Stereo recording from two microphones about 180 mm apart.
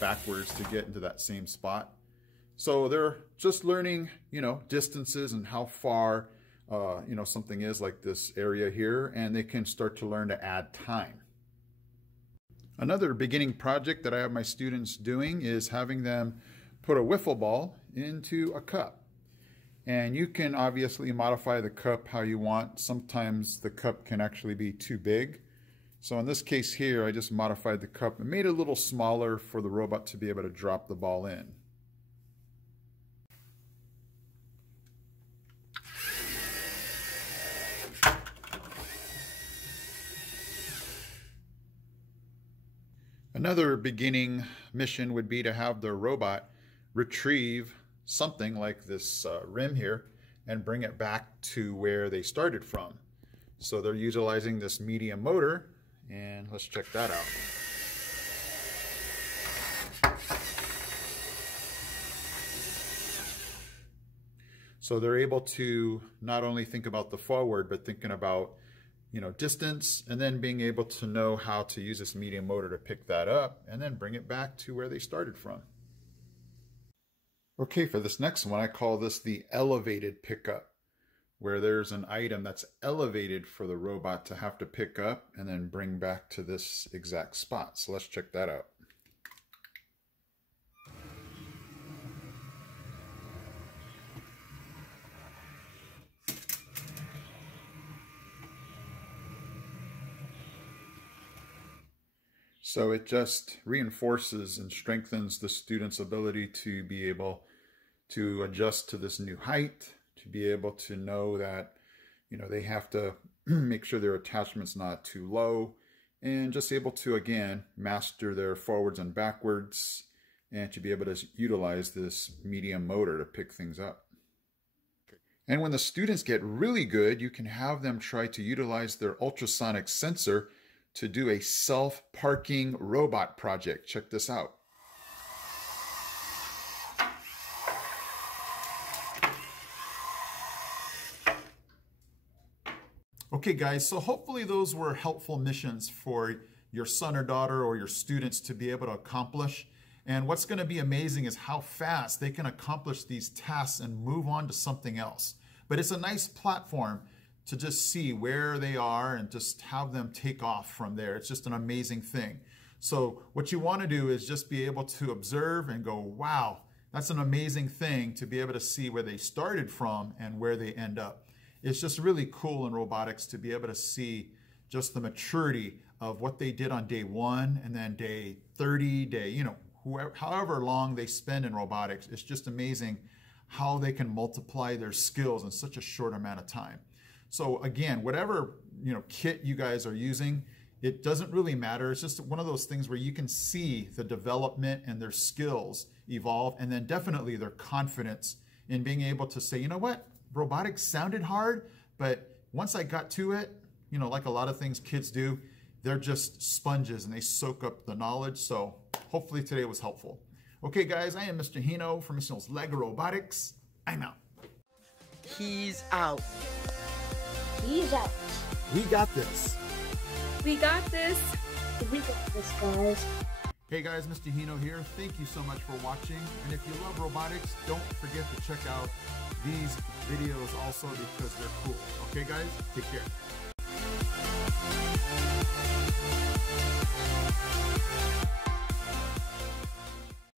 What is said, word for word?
backwards to get into that same spot. So they're just learning, you know, distances and how far, uh, you know, something is, like this area here, and they can start to learn to add time. Another beginning project that I have my students doing is having them put a wiffle ball into a cup. And you can obviously modify the cup how you want. Sometimes the cup can actually be too big. So in this case here, I just modified the cup and made it a little smaller for the robot to be able to drop the ball in. Another beginning mission would be to have the robot retrieve something like this uh, rim here and bring it back to where they started from. So they're utilizing this medium motor, and let's check that out. So they're able to not only think about the forward, but thinking about, you know, distance, and then being able to know how to use this medium motor to pick that up and then bring it back to where they started from. Okay, for this next one, I call this the elevated pickup, where there's an item that's elevated for the robot to have to pick up and then bring back to this exact spot. So let's check that out. So it just reinforces and strengthens the student's ability to be able to adjust to this new height, to be able to know that, you know, they have to make sure their attachment's not too low, and just able to, again, master their forwards and backwards, and to be able to utilize this medium motor to pick things up. And when the students get really good, you can have them try to utilize their ultrasonic sensor to do a self-parking robot project. Check this out. Okay guys, so hopefully those were helpful missions for your son or daughter or your students to be able to accomplish. And what's going to be amazing is how fast they can accomplish these tasks and move on to something else. But it's a nice platform to just see where they are and just have them take off from there. It's just an amazing thing. So what you want to do is just be able to observe and go, wow, that's an amazing thing, to be able to see where they started from and where they end up. It's just really cool in robotics to be able to see just the maturity of what they did on day one, and then day thirty, day, you know, whoever, however long they spend in robotics. It's just amazing how they can multiply their skills in such a short amount of time. So again, whatever, you know, kit you guys are using, it doesn't really matter. It's just one of those things where you can see the development and their skills evolve, and then definitely their confidence in being able to say, you know what, robotics sounded hard, but once I got to it, you know, like a lot of things kids do, they're just sponges and they soak up the knowledge. So hopefully today was helpful. Okay guys, I am Mister Hino from Mister Hino's Lego Robotics. I'm out. He's out. He's out. We got this. We got this. We got this, guys. Hey guys, Mister Hino here. Thank you so much for watching. And if you love robotics, don't forget to check out these videos also, because they're cool. Okay guys, take care.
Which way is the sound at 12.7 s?
5° right (ahead or behind).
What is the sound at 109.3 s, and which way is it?
Speech, 10° right (ahead or behind).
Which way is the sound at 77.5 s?
10° right (ahead or behind).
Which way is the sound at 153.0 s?
5° right (ahead or behind).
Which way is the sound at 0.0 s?
10° right (ahead or behind).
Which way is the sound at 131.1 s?
Centre (ahead or behind).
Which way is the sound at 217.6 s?
Centre (ahead or behind).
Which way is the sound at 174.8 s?
5° right (ahead or behind).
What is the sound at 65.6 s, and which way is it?
Speech, 10° right (ahead or behind).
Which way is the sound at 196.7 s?
Centre (ahead or behind).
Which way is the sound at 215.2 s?
Centre (ahead or behind).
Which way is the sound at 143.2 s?
Centre (ahead or behind).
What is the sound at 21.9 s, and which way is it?
Speech, 10° right (ahead or behind).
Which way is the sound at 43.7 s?
Centre (ahead or behind).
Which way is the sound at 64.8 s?
10° right (ahead or behind).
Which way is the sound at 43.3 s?
Centre (ahead or behind).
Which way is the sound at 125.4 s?
Centre (ahead or behind).